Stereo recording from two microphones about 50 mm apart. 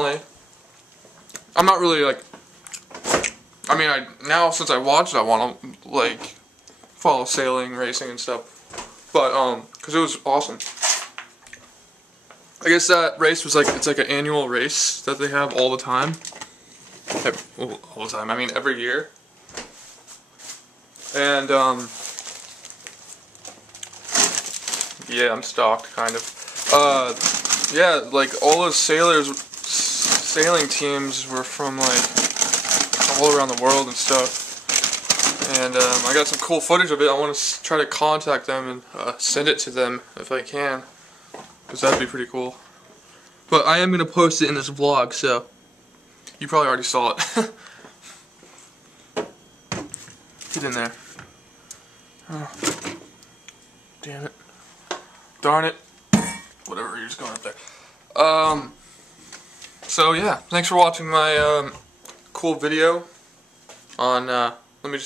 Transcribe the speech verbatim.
I'm not really like, I mean, I now since I watched it, I want to like follow sailing, racing, and stuff. But um, cause it was awesome. I guess that race was like it's like an annual race that they have all the time. Well, all the time. I mean, every year. And um, yeah, I'm stalked, kind of. Uh, yeah, like all those sailors, sailing teams were from like all around the world and stuff. And um, I got some cool footage of it. I want to try to contact them and uh, send it to them if I can, because that'd be pretty cool. But I am gonna post it in this vlog, so you probably already saw it. Get in there. Oh. Damn it. Darn it. Whatever, you're just going up there. Um, so yeah, thanks for watching my um, cool video on, uh, let me just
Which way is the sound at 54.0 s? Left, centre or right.
Left.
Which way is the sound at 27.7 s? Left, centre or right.
Centre.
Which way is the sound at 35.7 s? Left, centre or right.
Centre.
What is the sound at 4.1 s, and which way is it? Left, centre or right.
Speech, centre.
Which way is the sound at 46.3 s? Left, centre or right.
Centre.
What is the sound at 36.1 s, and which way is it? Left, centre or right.
Speech, centre.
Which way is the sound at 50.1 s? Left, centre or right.
Centre.